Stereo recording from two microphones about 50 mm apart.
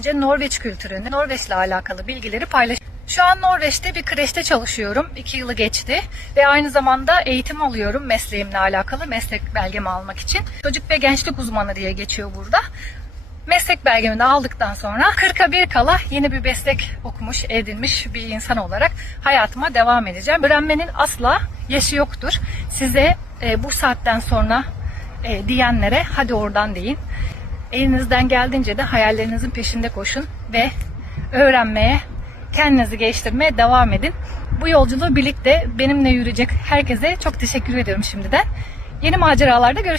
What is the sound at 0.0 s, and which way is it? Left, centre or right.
A woman's voice, right.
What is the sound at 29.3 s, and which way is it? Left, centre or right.
A woman's voice, right.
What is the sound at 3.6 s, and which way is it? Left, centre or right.
Speech, centre.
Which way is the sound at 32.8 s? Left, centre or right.
Right.